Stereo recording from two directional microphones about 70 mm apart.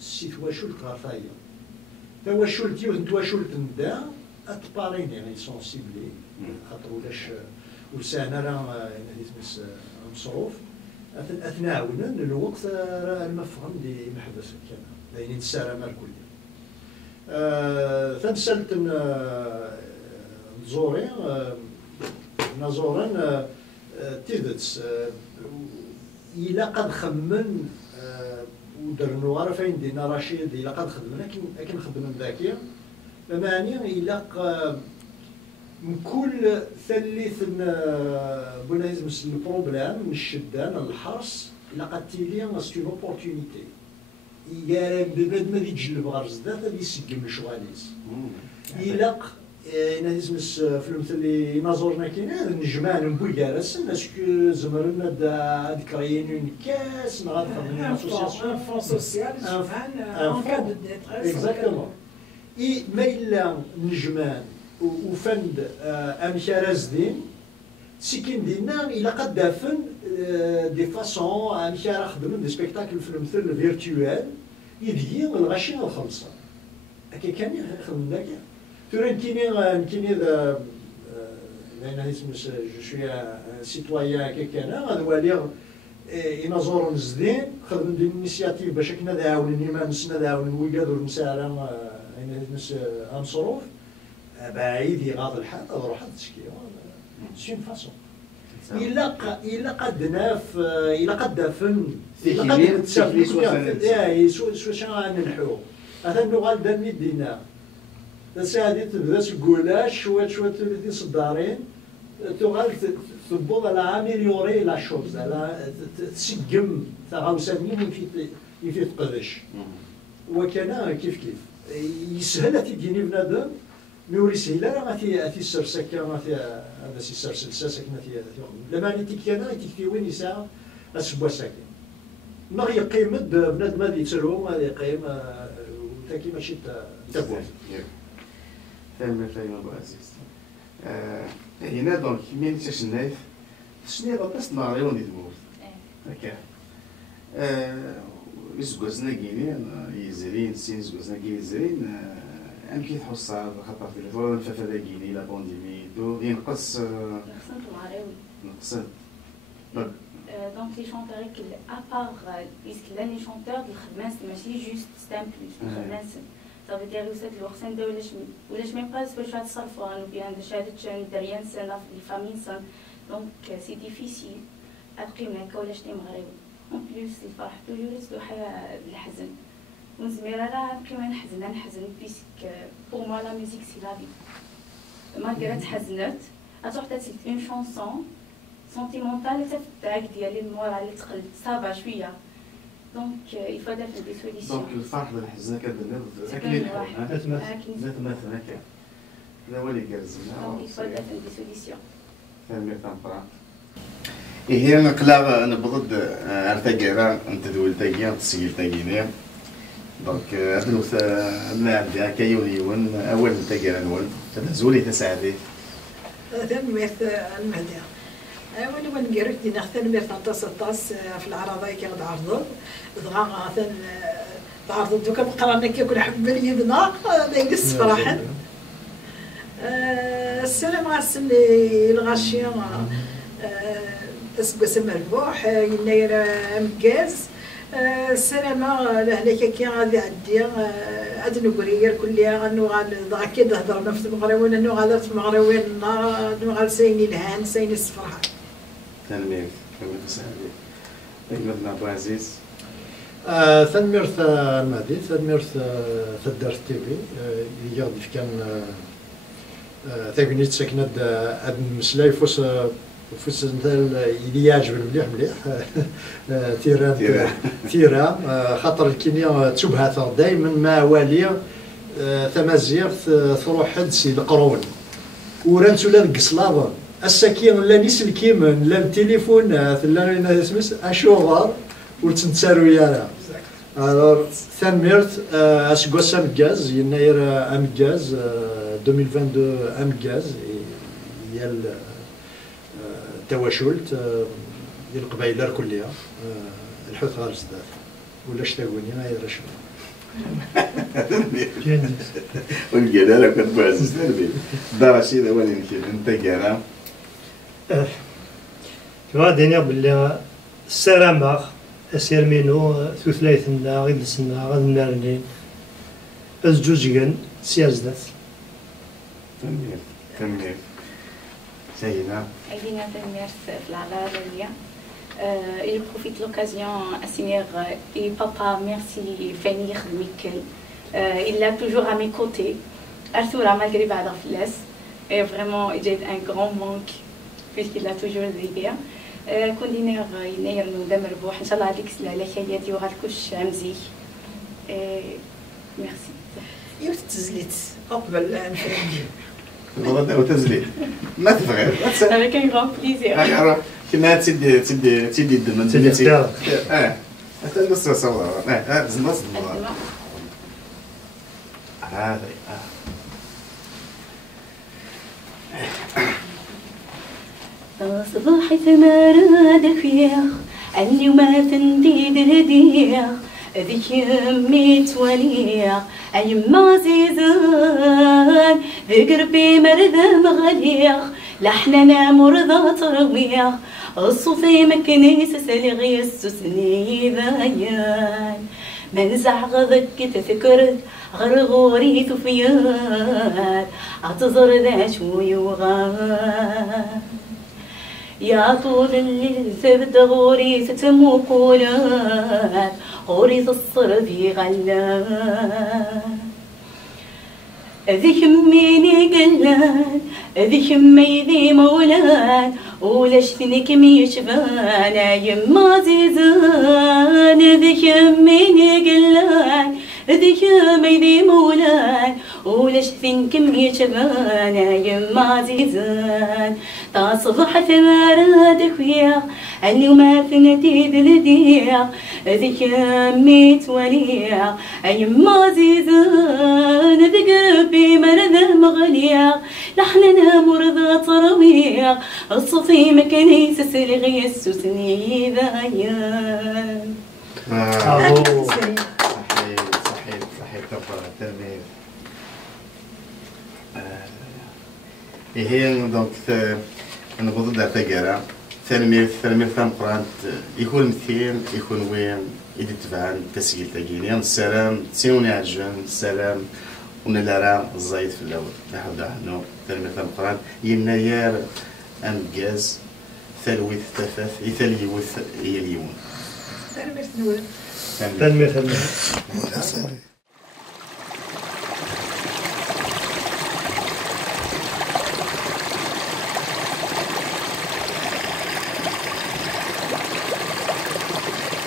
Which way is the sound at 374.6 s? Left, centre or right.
Centre.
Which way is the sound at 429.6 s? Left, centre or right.
Centre.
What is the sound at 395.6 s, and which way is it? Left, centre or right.
Humming, centre.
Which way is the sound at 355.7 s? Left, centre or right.
Centre.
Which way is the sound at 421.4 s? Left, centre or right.
Centre.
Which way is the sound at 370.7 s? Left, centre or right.
Centre.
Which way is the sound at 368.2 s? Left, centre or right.
Centre.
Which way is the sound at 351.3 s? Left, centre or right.
Centre.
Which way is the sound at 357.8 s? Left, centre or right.
Centre.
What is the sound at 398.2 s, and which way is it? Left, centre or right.
A woman's voice, centre.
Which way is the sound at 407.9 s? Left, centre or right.
Centre.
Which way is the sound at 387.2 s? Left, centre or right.
Centre.